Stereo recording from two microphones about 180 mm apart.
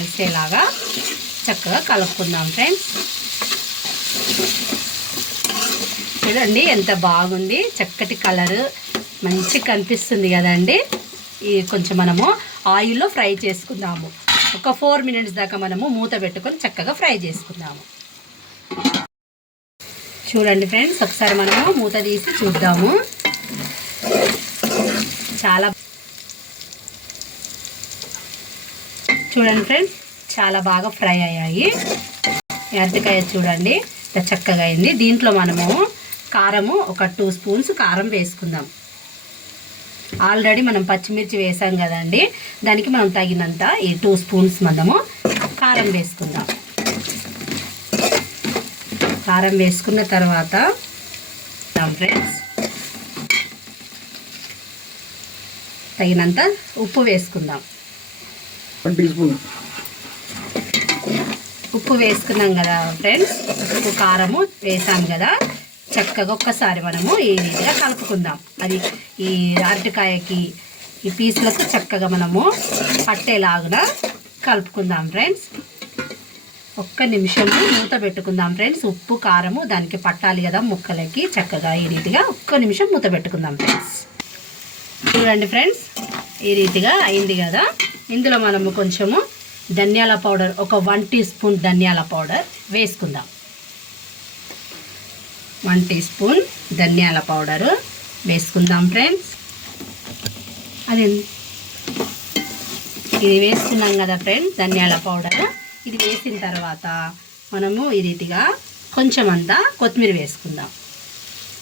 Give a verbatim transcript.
కలిసేలాగా చక్కగా కలుపుకుందాం ఫ్రెండ్స్. చూడండి ఎంత బాగుంది, చక్కటి కలరు మంచి కనిపిస్తుంది కదండి. ఈ కొంచెం మనము ఆయిల్లో ఫ్రై చేసుకుందాము. ఒక ఫోర్ మినిట్స్ దాకా మనము మూత పెట్టుకొని చక్కగా ఫ్రై చేసుకుందాము. చూడండి ఫ్రెండ్స్, ఒకసారి మనము మూత తీసి చూద్దాము. చాలా చూడండి ఫ్రెండ్స్, చాలా బాగా ఫ్రై అయ్యాయి. అరటికాయ చూడండి ఎంత చక్కగా అయింది. దీంట్లో మనము కారము ఒక టూ స్పూన్స్ కారం వేసుకుందాం. ఆల్రెడీ మనం పచ్చిమిర్చి వేసాం కదండి, దానికి మనం తగినంత ఈ టూ స్పూన్స్ మనము కారం వేసుకుందాం. కారం వేసుకున్న తర్వాత ఫ్రెండ్స్ తగినంత ఉప్పు వేసుకుందాం. ఉప్పు వేసుకున్నాం కదా ఫ్రెండ్స్, ఉప్పు కారము వేసాం కదా, చక్కగా ఒక్కసారి మనము ఈ విధంగా కలుపుకుందాం. అది ఈ అరటికాయకి ఈ పీసులకు చక్కగా మనము పట్టేలాగా కలుపుకుందాం ఫ్రెండ్స్. ఒక్క నిమిషము మూత పెట్టుకుందాం ఫ్రెండ్స్. ఉప్పు కారము దానికి పట్టాలి కదా ముక్కలకి, చక్కగా ఈ రీతిగా ఒక్క నిమిషం మూత పెట్టుకుందాం ఫ్రెండ్స్. చూడండి ఫ్రెండ్స్, ఈ రీతిగా అయింది కదా. ఇందులో మనము కొంచెము ధనియాల పౌడర్, ఒక వన్ టీ స్పూన్ ధనియాల పౌడర్ వేసుకుందాం. వన్ టీ స్పూన్ ధనియాల పౌడరు వేసుకుందాం ఫ్రెండ్స్. అది ఇది వేసుకున్నాం కదా ఫ్రెండ్స్, ధనియాల పౌడర్. ఇది వేసిన తర్వాత మనము ఈ రీతిగా కొంచెం అంతా కొత్తిమీర వేసుకుందాం.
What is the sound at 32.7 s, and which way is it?
Speech, 40° right (ahead or behind).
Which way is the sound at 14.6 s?
50° right (ahead or behind).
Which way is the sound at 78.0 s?
45° right (ahead or behind).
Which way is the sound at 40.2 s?
55° right (ahead or behind).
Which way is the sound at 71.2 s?
40° right (ahead or behind).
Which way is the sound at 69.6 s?
40° right (ahead or behind).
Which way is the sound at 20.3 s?
40° right (ahead or behind).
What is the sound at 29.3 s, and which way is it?
Speech, 45° right (ahead or behind).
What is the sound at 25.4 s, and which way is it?
Speech, 40° right (ahead or behind).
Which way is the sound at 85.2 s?
45° right (ahead or behind).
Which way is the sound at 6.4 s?
50° right (ahead or behind).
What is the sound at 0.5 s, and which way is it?
Speech, 50° right (ahead or behind).